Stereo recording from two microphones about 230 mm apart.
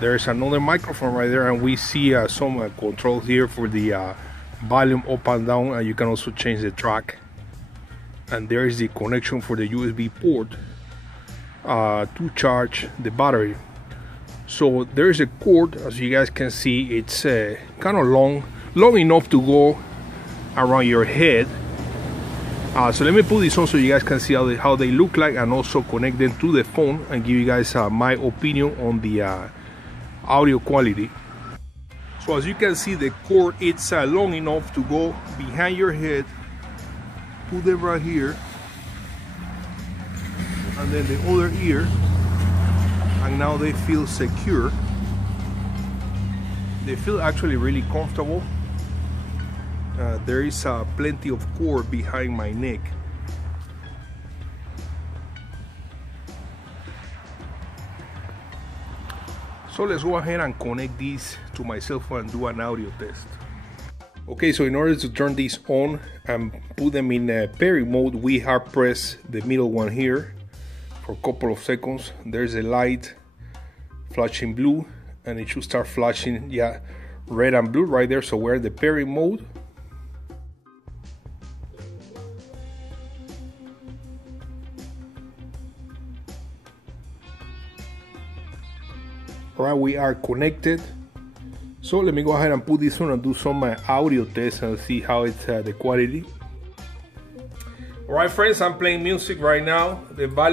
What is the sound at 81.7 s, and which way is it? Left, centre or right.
Music, centre.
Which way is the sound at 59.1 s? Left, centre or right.
Centre.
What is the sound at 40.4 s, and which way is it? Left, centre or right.
Vehicle, left.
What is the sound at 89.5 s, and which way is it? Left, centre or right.
Speech, centre.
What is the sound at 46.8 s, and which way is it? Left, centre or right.
Speech, centre.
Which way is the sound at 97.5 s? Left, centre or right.
Centre.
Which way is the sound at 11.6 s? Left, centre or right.
Centre.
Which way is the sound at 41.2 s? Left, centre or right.
Centre.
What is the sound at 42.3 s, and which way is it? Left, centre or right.
Vehicle, centre.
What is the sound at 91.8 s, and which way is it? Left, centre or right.
Speech, right.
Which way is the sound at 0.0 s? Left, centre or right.
Centre.